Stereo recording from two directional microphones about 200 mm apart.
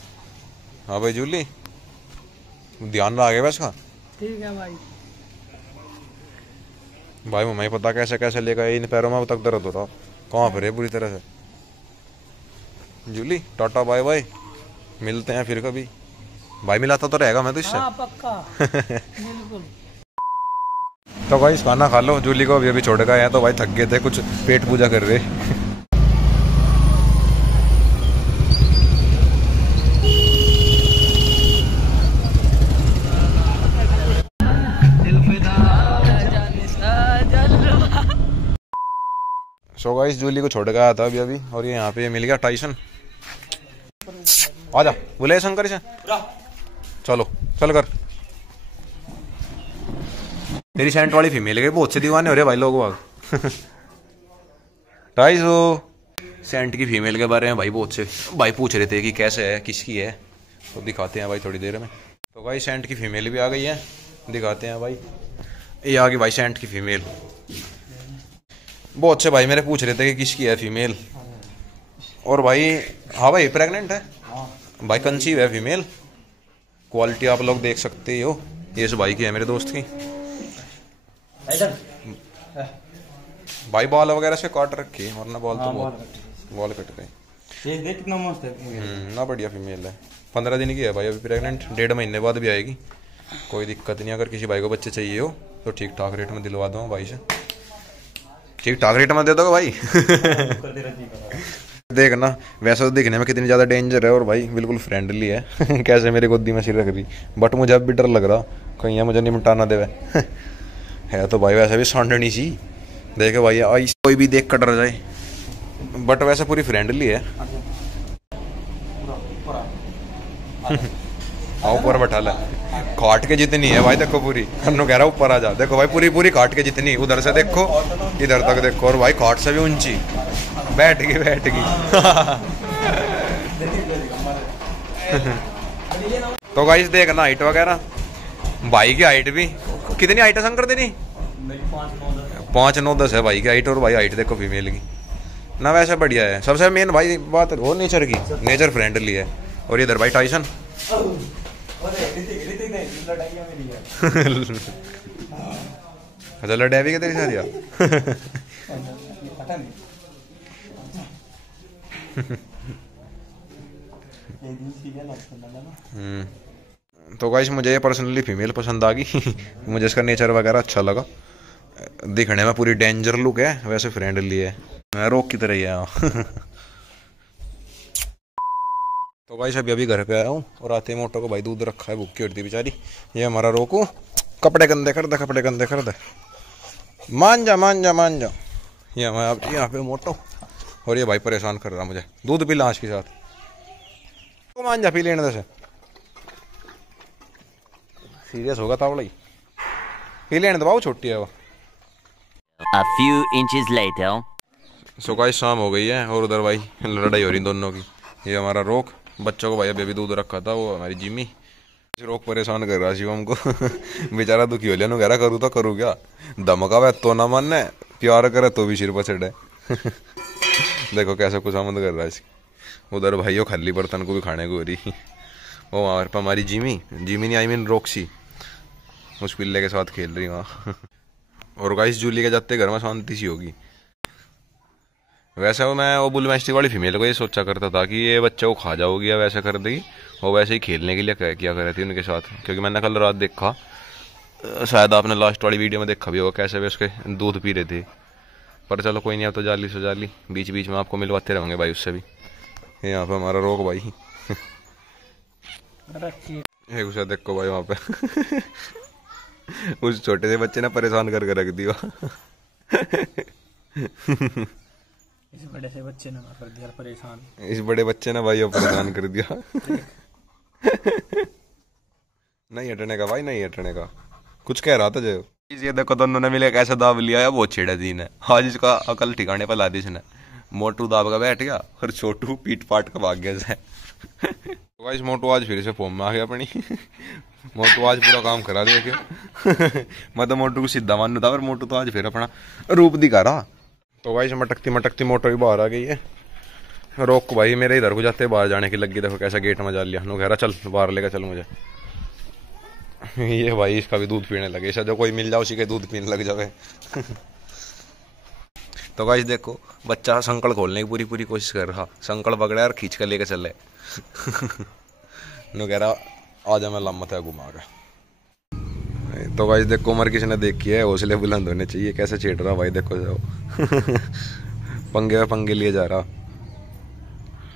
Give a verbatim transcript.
हाँ भाई जूली ध्यान रखे बस का। ठीक है भाई। भाई मम्मी पता कैसे कैसे लेकर इन पैरों में अब तक दर्द हो रहा, कहाँ फिरे पूरी तरह से। जूली टाटा बाय बाय, मिलते हैं फिर कभी। भाई मिलाता तो रहेगा मैं तो इससे। हाँ, पक्का बिल्कुल। तो भाई खाना खा लो, जूली को अभी अभी छोड़ गए हैं तो भाई थक गए थे, कुछ पेट पूजा कर रहे। सो गाइस जूली को छोड़ गया था अभी अभी, और ये यहाँ पे मिल गया टाइसन। आजा बोले शंकर से, चलो चल कर। मेरी सेंट वाली फीमेल के बहुत से दीवाने हो रहे भाई लोग बाग। टाइसो सेंट की फीमेल के बारे में भाई बहुत से भाई पूछ रहे थे कि कैसे है किसकी है, तो दिखाते हैं भाई थोड़ी देर में। तो भाई सेंट की फीमेल भी आ गई है, दिखाते हैं भाई। ये आ गई भाई सेंट की फीमेल। बहुत से भाई मेरे पूछ रहे थे कि किसकी है फीमेल, और भाई हाँ भाई प्रेग्नेंट है भाई, कंसीव है फीमेल। क्वालिटी आप लोग देख सकते हो, ये इस भाई की है मेरे दोस्त की। भाई बाल वगैरह से काट रखी है, वरना बाल तो बहुत बाल कट गए। देख कितना मस्त है ना, बढ़िया फीमेल है। पंद्रह दिन की है भाई अभी प्रेग्नेंट, डेढ़ महीने बाद भी आएगी, कोई दिक्कत नहीं। अगर किसी भाई को बच्चे चाहिए हो तो ठीक ठाक रेट में दिलवा दो भाई से, ठीक ठाक रेट में दे दोगे भाई। देखना वैसे तो दिखने में कितनी ज्यादा डेंजर है, और भाई बिल्कुल फ्रेंडली है। कैसे मेरी गोदी में सिर रख रही, बट मुझे अब भी डर लग रहा कहीं है मुझे निपटा ना देवे। है तो भाई वैसे भी सांडनी सी, देखे भाई आई कोई भी देख कर डर जाए, बट वैसे पूरी फ्रेंडली है। हाँ ऊपर बैठा ला, काट के जितनी है भाई देखो पूरी, हम कह रहा ऊपर आ जा। देखो भाई पूरी पूरी काट के जितनी, उधर से देखो इधर तक देखो, और भाई काट से भी ऊंची बैठ गई बैठ गई। तो गाइस देखना हाइट वगैरह, भाई की हाइट भी कितनी हाइट है शंकर तेरी? पाँच नौ दस है भाई की हाइट, और भाई हाइट देखो फीमेल की ना, वैसे बढ़िया है। सबसे मेन भाई बात वो नेचर की, नेचर फ्रेंडली है। और इधर भाई टाइसन अच्छा लड़ा भी क्या तेरे साथ यार। तो गाइस मुझे ये पर्सनली फीमेल पसंद आ गई। मुझे इसका नेचर वगैरह अच्छा लगा, दिखने में पूरी डेंजर लुक है, वैसे फ्रेंडली है, रोक की तरह ही है। तो भाई अभी अभी घर पे आया हूँ और आते ही मोटो को भाई दूध रखा है, भूखी उठती बेचारी। ये हमारा रोकू कपड़े गंदे कर दे, कपड़े गंदे कर दे, मान जा मान जा मान जा। ये हमारा यहाँ पे मोटो और ये भाई परेशान कर रहा मुझे, दूध पी लाश के साथ। तो मान जा, पी लेने दे से, सीरियस होगा तावड़ा ही, पी लेने दबाओ, छोटी है वो। A few inches later. So guys शाम हो गई है और उधर भाई लड़ाई हो रही दोनों की। ये हमारा रोक बच्चों को भाई अभी अभी दूध रखा था, वो हमारी जिम्मी। रोक परेशान कर रहा शिवम को बेचारा दुखी हो लिया, कह रहा करूँ तो करूँ क्या, धमकावे तो ना मानने, प्यार करे तो भी सिर पर चढ़े देखो कैसे खुशामद कर रहा है इसकी। उधर भाइयों खल्ली बर्तन को भी खाने को हो रही। वो वहाँ पर हमारी जिमी जिमी नहीं आई मीन रोक्सी उस पिल्ले के साथ खेल रही वहाँ। और गाइस जूली के जाते घर में शांति सी होगी। वैसे वो मैं वो बुल मैस्टिक वाली फीमेल को ये सोचा करता था कि ये बच्चे को खा जाओगी या वैसे कर देगी, वो वैसे ही खेलने के लिए किया कर रही थी उनके साथ। क्योंकि मैंने कल रात देखा, शायद आपने लास्ट वाली वीडियो में देखा भी होगा, कैसे वे उसके दूध पी रहे थे। पर चलो कोई नहीं, अब तो जाली सो जाली, बीच बीच में आपको मिलवाते रहेंगे भाई उससे भी। यहाँ पे हमारा रोक भाई एक उसे देखो भाई वहाँ पे उस छोटे से बच्चे ने परेशान करके रख दिया इस बड़े से बच्चे ने कर दिया परेशान, इस बड़े बच्चे ने भाई परेशान कर दिया नहीं हटने का भाई, नहीं हटने का, कुछ कह रहा था जो। ये देखो दोनों ने मिले कैसे दाब लिया है, वो छेड़ा दी ने आज इसका अकल ठिकाने पर ला दी इसने। मोटू दाब का बैठ गया और छोटू पीट पाट का भाग गया तो गाइस मोटू आज फिर से फॉर्म में आ गया अपनी मोटू आज पूरा काम करा दिया क्या मैं तो मोटू को सीधा मानू था, पर मोटू तो आज फिर अपना रूप दिखा रहा। तो गाइस मटकती मटकती मोटो भी बाहर आ गई है। रोक को भाई मेरे इधर को जाते बाहर जाने की लगी, देखो कैसा गेट में जा लिया। नो कह रहा चल बाहर लेकर चल मुझे ये भाई इसका भी दूध पीने लगे, ऐसा जो कोई मिल जाओ उसी के दूध पीने लग जावे तो गाइस देखो बच्चा संकल खोलने की पूरी पूरी कोशिश कर रहा, संकल पकड़ा और खींच कर लेके चले नो कह रहा आजा मैं लम्बत है घुमा के। तो गाइस देखो उम्र किसने देखी है, हौसले बुलंद होने चाहिए। कैसे छेड़ रहा भाई देखो जाओ पंगे पंगे लिए जा रहा।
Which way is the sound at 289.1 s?
Centre (ahead or behind).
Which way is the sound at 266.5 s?
5° right (ahead or behind).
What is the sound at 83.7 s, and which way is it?
A man's voice, centre (ahead or behind).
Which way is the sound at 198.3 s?
15° left (ahead or behind).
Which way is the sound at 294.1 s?
Centre (ahead or behind).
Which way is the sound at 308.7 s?
Centre (ahead or behind).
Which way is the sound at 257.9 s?
15° right (ahead or behind).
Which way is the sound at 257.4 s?
10° right (ahead or behind).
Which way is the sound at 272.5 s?
5° right (ahead or behind).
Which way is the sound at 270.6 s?
5° right (ahead or behind).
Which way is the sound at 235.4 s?
Centre (ahead or behind).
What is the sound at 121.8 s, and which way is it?
Speech, 5° right (ahead or behind).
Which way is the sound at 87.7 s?
40° left (ahead or behind).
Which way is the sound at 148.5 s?
Centre (ahead or behind).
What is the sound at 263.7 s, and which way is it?
Speech, 5° right (ahead or behind).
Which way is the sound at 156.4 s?
Centre (ahead or behind).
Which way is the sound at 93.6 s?
Centre (ahead or behind).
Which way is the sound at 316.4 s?
Centre (ahead or behind).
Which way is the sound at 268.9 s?
5° right (ahead or behind).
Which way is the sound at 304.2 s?
Centre (ahead or behind).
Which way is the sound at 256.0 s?
Centre (ahead or behind).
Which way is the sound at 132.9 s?
Centre (ahead or behind).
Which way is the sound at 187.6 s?
Centre (ahead or behind).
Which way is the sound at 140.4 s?
10° left (ahead or behind).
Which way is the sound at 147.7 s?
20° left (ahead or behind).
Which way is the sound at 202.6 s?
Centre (ahead or behind).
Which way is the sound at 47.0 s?
5° left (ahead or behind).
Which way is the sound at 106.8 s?
Centre (ahead or behind).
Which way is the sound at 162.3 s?
Centre (ahead or behind).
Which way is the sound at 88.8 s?
Centre (ahead or behind).